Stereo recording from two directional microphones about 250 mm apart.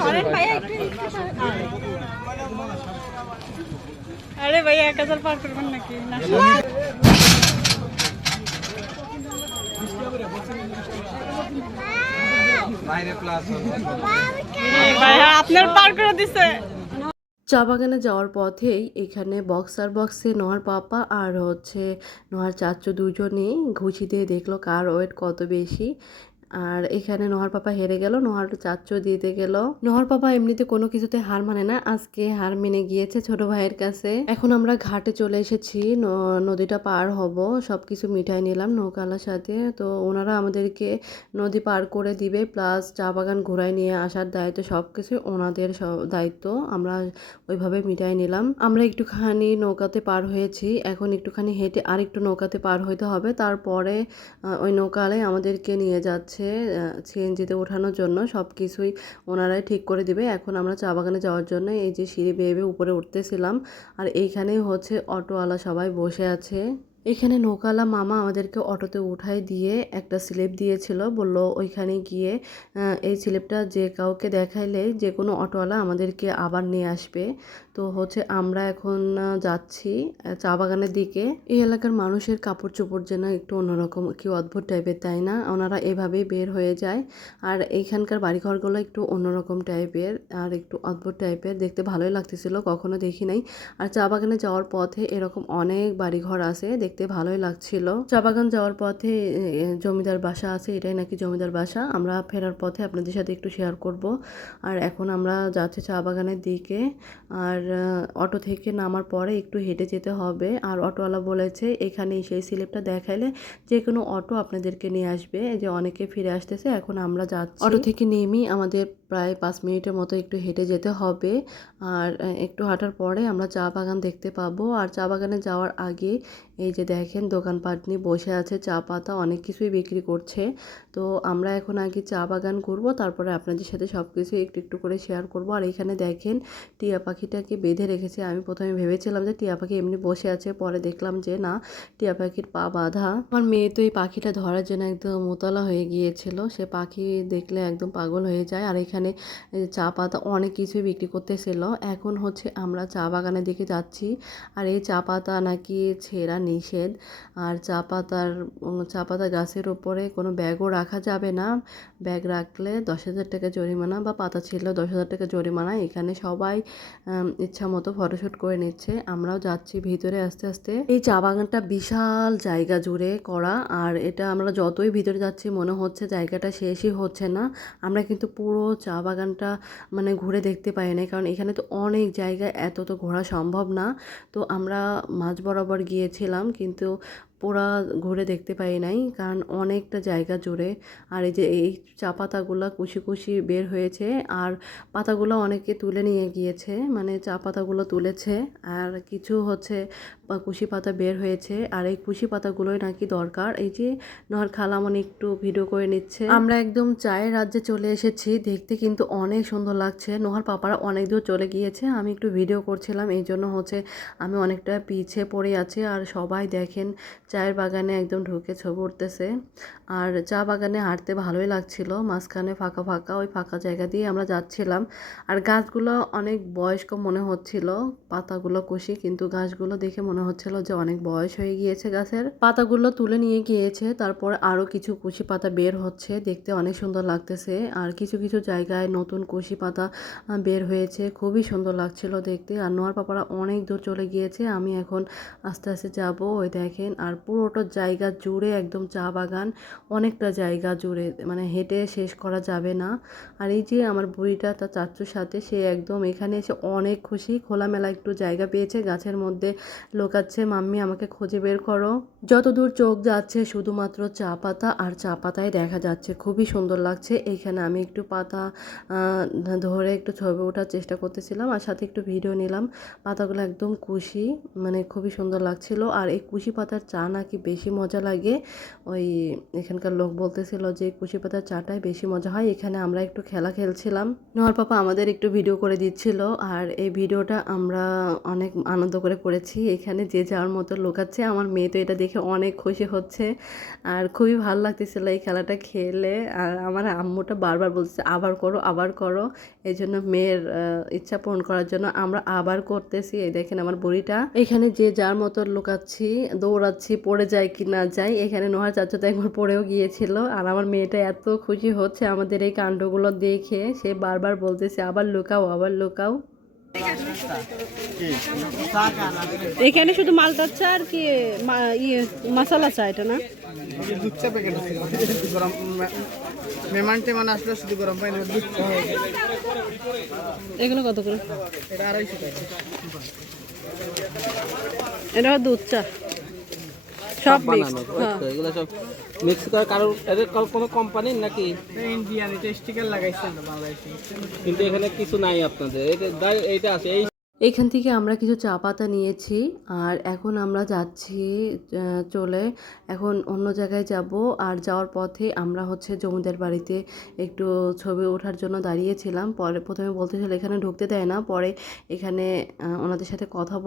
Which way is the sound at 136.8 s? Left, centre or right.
Centre.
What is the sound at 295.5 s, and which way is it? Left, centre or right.
Speech, centre.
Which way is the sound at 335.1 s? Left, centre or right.
Centre.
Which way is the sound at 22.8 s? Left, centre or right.
Centre.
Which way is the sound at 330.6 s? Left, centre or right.
Right.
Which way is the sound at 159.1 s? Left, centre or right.
Centre.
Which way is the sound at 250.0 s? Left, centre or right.
Centre.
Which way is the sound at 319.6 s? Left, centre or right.
Right.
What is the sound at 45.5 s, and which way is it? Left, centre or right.
Speech, centre.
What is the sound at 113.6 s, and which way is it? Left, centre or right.
Speech, centre.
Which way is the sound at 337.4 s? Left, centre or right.
Centre.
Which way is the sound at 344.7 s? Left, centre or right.
Left.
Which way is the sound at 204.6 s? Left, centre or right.
Centre.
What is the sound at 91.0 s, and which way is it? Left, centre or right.
Speech, centre.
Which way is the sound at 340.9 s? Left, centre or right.
Left.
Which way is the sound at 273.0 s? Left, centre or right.
Centre.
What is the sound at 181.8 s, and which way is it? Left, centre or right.
Speech, centre.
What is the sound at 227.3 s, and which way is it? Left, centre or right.
Speech, centre.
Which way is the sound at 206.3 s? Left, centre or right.
Centre.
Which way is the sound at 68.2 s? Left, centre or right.
Centre.